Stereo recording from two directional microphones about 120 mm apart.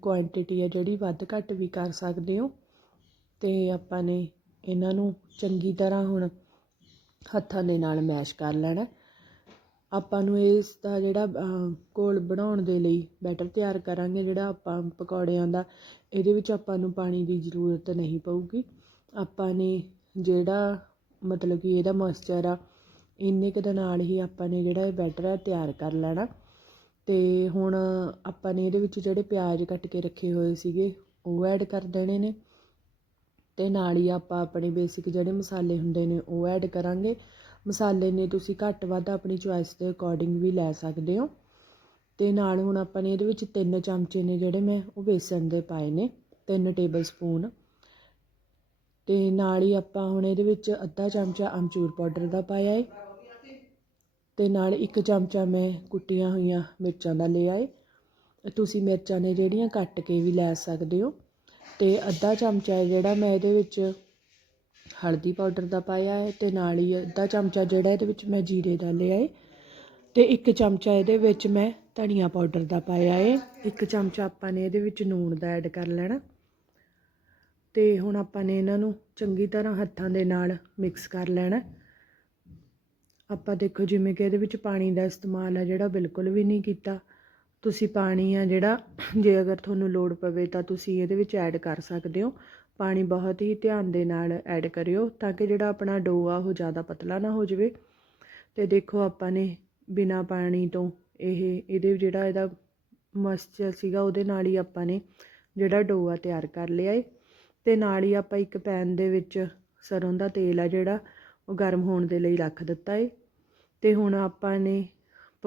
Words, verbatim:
Quantity ਹੈ ਜਿਹੜੀ ਵੱਧ ਘੱਟ ਵੀ ਕਰ ਸਕਦੇ ਹੋ। ਅਤੇ ਆਪਾਂ ਨੇ ਇਹਨਾਂ ਨੂੰ ਚੰਗੀ ਤਰ੍ਹਾਂ ਹੁਣ ਹੱਥਾਂ ਦੇ ਨਾਲ ਮੈਸ਼ ਕਰ ਲੈਣਾ। ਆਪਾਂ ਨੂੰ ਇਸ ਦਾ ਜਿਹੜਾ ਘੋਲ ਬਣਾਉਣ ਦੇ ਲਈ ਬੈਟਰ ਤਿਆਰ ਕਰਾਂਗੇ ਜਿਹੜਾ ਆਪਾਂ ਪਕੌੜਿਆਂ ਦਾ, ਇਹਦੇ ਵਿੱਚ ਆਪਾਂ ਨੂੰ ਪਾਣੀ ਦੀ ਜ਼ਰੂਰਤ ਨਹੀਂ ਪਊਗੀ। ਆਪਾਂ ਨੇ ਜਿਹੜਾ ਮਤਲਬ ਕਿ ਇਹਦਾ ਮੋਇਸਚਰ ਆ ਇੰਨੇ ਕੁ ਦੇ ਨਾਲ ਹੀ ਆਪਾਂ ਨੇ ਜਿਹੜਾ ਇਹ ਬੈਟਰ ਆ ਤਿਆਰ ਕਰ ਲੈਣਾ। ਅਤੇ ਹੁਣ ਆਪਾਂ ਨੇ ਇਹਦੇ ਵਿੱਚ ਜਿਹੜੇ ਪਿਆਜ਼ ਕੱਟ ਕੇ ਰੱਖੇ ਹੋਏ ਸੀਗੇ ਉਹ ਐਡ ਕਰ ਦੇਣੇ ਨੇ, ਅਤੇ ਨਾਲ ਹੀ ਆਪਾਂ ਆਪਣੇ ਬੇਸਿਕ ਜਿਹੜੇ ਮਸਾਲੇ ਹੁੰਦੇ ਨੇ ਉਹ ਐਡ ਕਰਾਂਗੇ। ਮਸਾਲੇ ਨੇ ਤੁਸੀਂ ਘੱਟ ਵੱਧ ਆਪਣੀ ਚੋਇਸ ਦੇ ਅਕੋਰਡਿੰਗ ਵੀ ਲੈ ਸਕਦੇ ਹੋ। ਅਤੇ ਨਾਲ ਹੁਣ ਆਪਾਂ ਨੇ ਇਹਦੇ ਵਿੱਚ ਤਿੰਨ ਚਮਚੇ ਨੇ ਜਿਹੜੇ ਮੈਂ ਉਹ ਬੇਸਣ ਦੇ ਪਾਏ ਨੇ, ਤਿੰਨ ਟੇਬਲ ਸਪੂਨ। ਅਤੇ ਨਾਲ ਹੀ ਆਪਾਂ ਹੁਣ ਇਹਦੇ ਵਿੱਚ ਅੱਧਾ ਚਮਚਾ ਅਮਚੂਰ ਪਾਊਡਰ ਦਾ ਪਾਇਆ ਹੈ, ਅਤੇ ਨਾਲ ਇੱਕ ਚਮਚਾ ਮੈਂ ਕੁੱਟੀਆਂ ਹੋਈਆਂ ਮਿਰਚਾਂ ਦਾ ਲਿਆ ਹੈ। ਤੁਸੀਂ ਮਿਰਚਾਂ ਨੇ ਜਿਹੜੀਆਂ ਕੱਟ ਕੇ ਵੀ ਲੈ ਸਕਦੇ ਹੋ। ਅਤੇ ਅੱਧਾ ਚਮਚਾ ਹੈ ਜਿਹੜਾ ਮੈਂ ਇਹਦੇ ਵਿੱਚ ਹਲਦੀ ਪਾਊਡਰ ਦਾ ਪਾਇਆ ਹੈ, ਅਤੇ ਨਾਲ ਹੀ ਅੱਧਾ ਚਮਚਾ ਜਿਹੜਾ ਇਹਦੇ ਵਿੱਚ ਮੈਂ ਜੀਰੇ ਦਾ ਲਿਆ ਹੈ, ਅਤੇ ਇੱਕ ਚਮਚਾ ਇਹਦੇ ਵਿੱਚ ਮੈਂ ਧਨੀਆ ਪਾਊਡਰ ਦਾ ਪਾਇਆ ਹੈ। ਇੱਕ ਚਮਚਾ ਆਪਾਂ ਨੇ ਇਹਦੇ ਵਿੱਚ ਲੂਣ ਦਾ ਐਡ ਕਰ ਲੈਣਾ। ਅਤੇ ਹੁਣ ਆਪਾਂ ਨੇ ਇਹਨਾਂ ਨੂੰ ਚੰਗੀ ਤਰ੍ਹਾਂ ਹੱਥਾਂ ਦੇ ਨਾਲ ਮਿਕਸ ਕਰ ਲੈਣਾ। ਆਪਾਂ ਦੇਖੋ ਜਿਵੇਂ ਕਿ ਇਹਦੇ ਵਿੱਚ ਪਾਣੀ ਦਾ ਇਸਤੇਮਾਲ ਆ ਜਿਹੜਾ ਬਿਲਕੁਲ ਵੀ ਨਹੀਂ ਕੀਤਾ। ਤੁਸੀਂ ਪਾਣੀ ਆ ਜਿਹੜਾ ਜੇ ਅਗਰ ਤੁਹਾਨੂੰ ਲੋੜ ਪਵੇ ਤਾਂ ਤੁਸੀਂ ਇਹਦੇ ਵਿੱਚ ਐਡ ਕਰ ਸਕਦੇ ਹੋ। ਪਾਣੀ ਬਹੁਤ ਹੀ ਧਿਆਨ ਦੇ ਨਾਲ ਐਡ ਕਰਿਓ ਤਾਂ ਕਿ ਜਿਹੜਾ ਆਪਣਾ ਡੋ ਆ ਉਹ ਜ਼ਿਆਦਾ ਪਤਲਾ ਨਾ ਹੋ ਜਾਵੇ। ਅਤੇ ਦੇਖੋ ਆਪਾਂ ਨੇ ਬਿਨਾਂ ਪਾਣੀ ਤੋਂ ਇਹ ਇਹਦੇ ਜਿਹੜਾ ਇਹਦਾ ਮੋਇਸਚਰ ਸੀਗਾ ਉਹਦੇ ਨਾਲ ਹੀ ਆਪਾਂ ਨੇ ਜਿਹੜਾ ਡੋ ਆ ਤਿਆਰ ਕਰ ਲਿਆ ਏ। ਅਤੇ ਨਾਲ ਹੀ ਆਪਾਂ ਇੱਕ ਪੈਨ ਦੇ ਵਿੱਚ ਸਰੋਂ ਦਾ ਤੇਲ ਆ ਜਿਹੜਾ ਉਹ ਗਰਮ ਹੋਣ ਦੇ ਲਈ ਰੱਖ ਦਿੱਤਾ ਏ। ਅਤੇ ਹੁਣ ਆਪਾਂ ਨੇ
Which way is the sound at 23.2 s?
35° right (ahead or behind).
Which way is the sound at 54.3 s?
40° right (ahead or behind).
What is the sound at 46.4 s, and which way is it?
Speech, 35° right (ahead or behind).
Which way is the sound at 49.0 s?
40° right (ahead or behind).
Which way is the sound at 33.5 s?
40° right (ahead or behind).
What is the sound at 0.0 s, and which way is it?
Speech, 40° right (ahead or behind).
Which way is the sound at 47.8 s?
40° right (ahead or behind).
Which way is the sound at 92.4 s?
20° right (ahead or behind).